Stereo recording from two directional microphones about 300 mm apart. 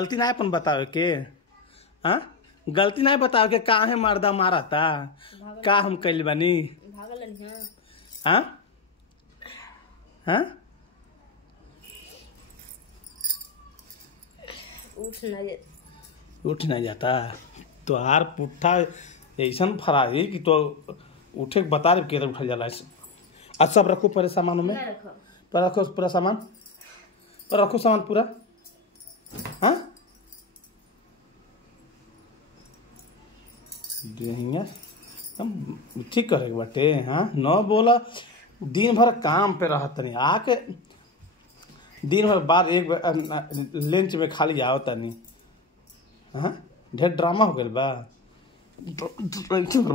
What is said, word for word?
गलती ना अपन बतावे के हाँ गलती ना बतावे के का है मर्दा मारा था का हम कैली बानी हाँ हाँ उठ ना उठ ना जाता तो हार पुट्ठा ऐसा फरारी कि तो उठे बता रहे के उठल जाला आज सब रखो पूरे सामानों में पर रखो पूरा सामान पर रखो सामान पूरा हाँ ठीक करे बाटे हाँ न बोला दिन भर काम पे रहत नहीं आके दिन भर बाद एक लंच में खाली आवत नहीं हाँ ढेर ड्रामा हो गया बा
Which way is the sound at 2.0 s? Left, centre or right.
Centre.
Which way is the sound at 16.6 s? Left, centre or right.
Centre.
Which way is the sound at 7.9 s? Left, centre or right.
Centre.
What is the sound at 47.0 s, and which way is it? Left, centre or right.
A man's voice, centre.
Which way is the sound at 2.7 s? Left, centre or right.
Centre.